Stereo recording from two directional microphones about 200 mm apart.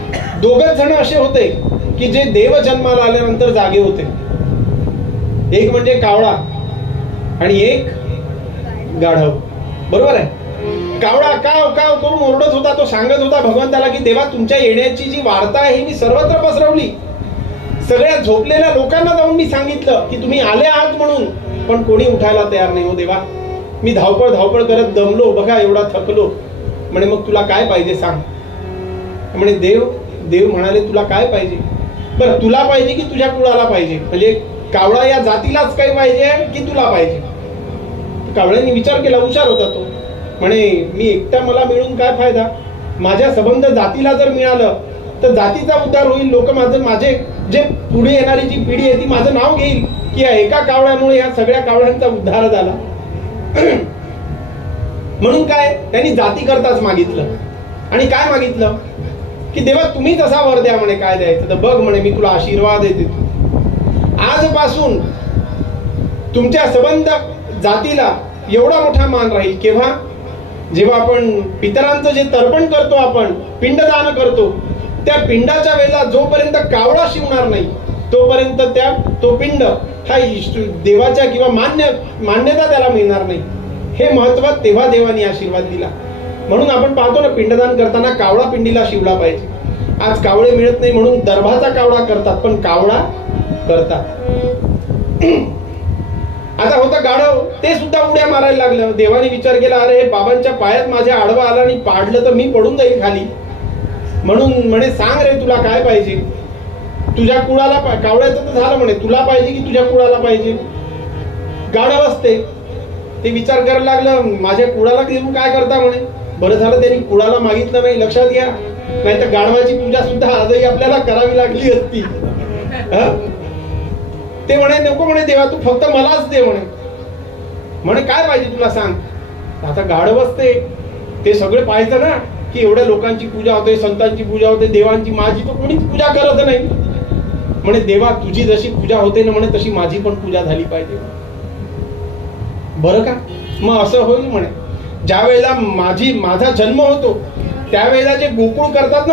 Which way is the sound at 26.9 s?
35° left (ahead or behind).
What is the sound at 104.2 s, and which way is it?
Speech, 35° left (ahead or behind).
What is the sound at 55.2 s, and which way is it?
Speech, 35° left (ahead or behind).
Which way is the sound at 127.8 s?
35° left (ahead or behind).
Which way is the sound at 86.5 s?
35° left (ahead or behind).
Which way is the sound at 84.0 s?
35° left (ahead or behind).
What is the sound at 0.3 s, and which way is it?
A man's voice, 35° left (ahead or behind).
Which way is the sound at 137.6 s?
35° left (ahead or behind).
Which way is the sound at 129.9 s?
35° left (ahead or behind).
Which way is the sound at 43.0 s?
35° left (ahead or behind).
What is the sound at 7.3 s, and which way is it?
A man's voice, 35° left (ahead or behind).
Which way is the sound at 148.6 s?
35° left (ahead or behind).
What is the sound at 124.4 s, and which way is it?
A man's voice, 35° left (ahead or behind).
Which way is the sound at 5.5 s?
35° left (ahead or behind).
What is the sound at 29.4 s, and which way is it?
A man's voice, 35° left (ahead or behind).